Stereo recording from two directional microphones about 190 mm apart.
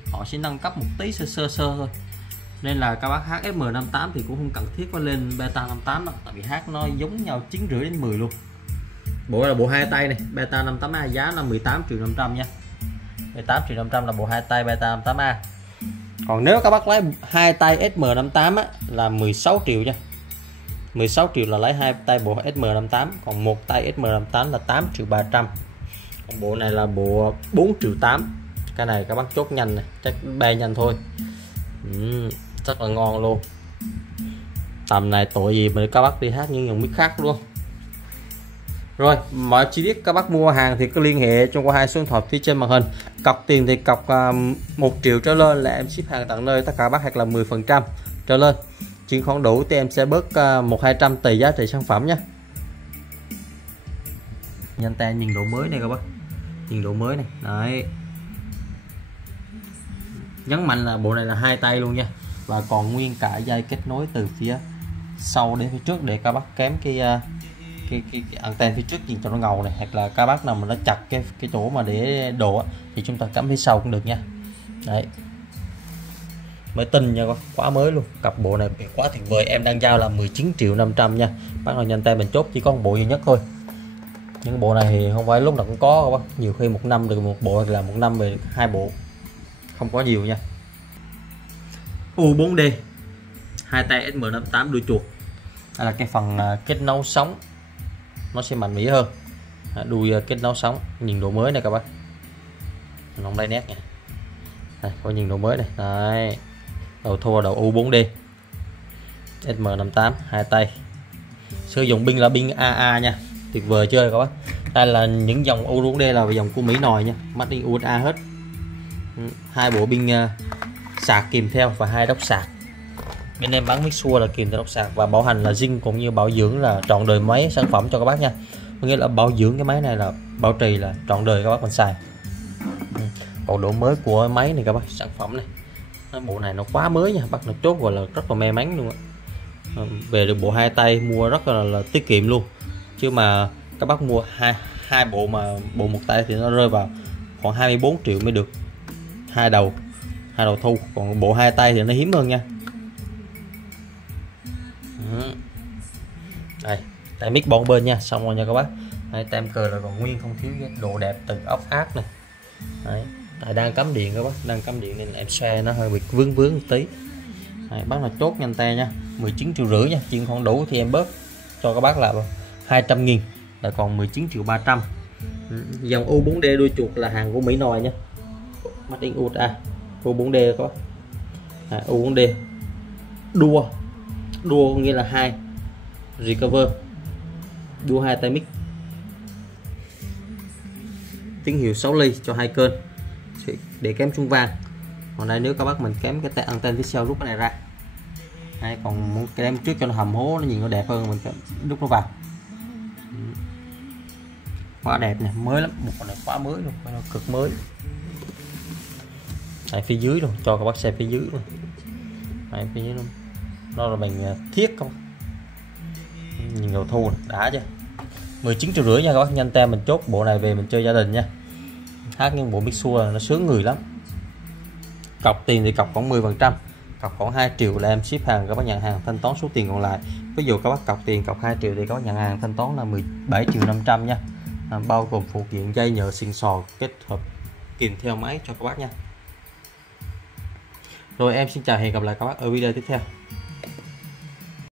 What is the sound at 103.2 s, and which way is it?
Speech, 25° right (ahead or behind).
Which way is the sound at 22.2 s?
40° right (ahead or behind).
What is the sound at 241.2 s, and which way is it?
Speech, 40° right (ahead or behind).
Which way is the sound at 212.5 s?
25° right (ahead or behind).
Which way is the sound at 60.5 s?
20° right (ahead or behind).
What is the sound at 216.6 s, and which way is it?
Speech, 20° right (ahead or behind).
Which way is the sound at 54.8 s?
15° right (ahead or behind).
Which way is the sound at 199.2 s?
15° right (ahead or behind).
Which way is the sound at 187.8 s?
45° right (ahead or behind).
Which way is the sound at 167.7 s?
25° right (ahead or behind).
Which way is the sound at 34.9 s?
30° right (ahead or behind).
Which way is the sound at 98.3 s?
25° right (ahead or behind).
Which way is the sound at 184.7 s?
45° right (ahead or behind).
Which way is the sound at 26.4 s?
35° right (ahead or behind).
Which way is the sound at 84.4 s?
25° right (ahead or behind).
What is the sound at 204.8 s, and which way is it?
Speech, 10° right (ahead or behind).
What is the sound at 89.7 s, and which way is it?
Speech, 20° right (ahead or behind).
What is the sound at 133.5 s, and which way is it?
Speech, 15° right (ahead or behind).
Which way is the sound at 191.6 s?
10° right (ahead or behind).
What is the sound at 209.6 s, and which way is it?
Speech, 30° right (ahead or behind).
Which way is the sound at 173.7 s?
20° right (ahead or behind).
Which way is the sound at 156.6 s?
25° right (ahead or behind).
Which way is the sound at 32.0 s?
30° right (ahead or behind).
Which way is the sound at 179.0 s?
10° right (ahead or behind).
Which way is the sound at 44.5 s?
15° right (ahead or behind).